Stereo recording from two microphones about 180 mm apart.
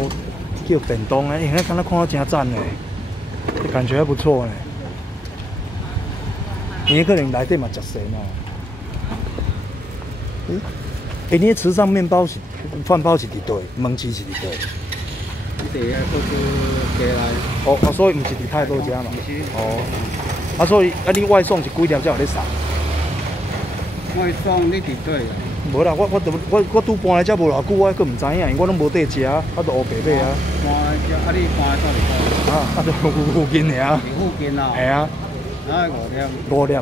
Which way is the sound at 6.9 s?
15° left (ahead or behind).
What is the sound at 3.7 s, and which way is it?
Speech, centre (ahead or behind).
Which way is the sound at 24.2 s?
65° left (ahead or behind).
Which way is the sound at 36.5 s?
10° left (ahead or behind).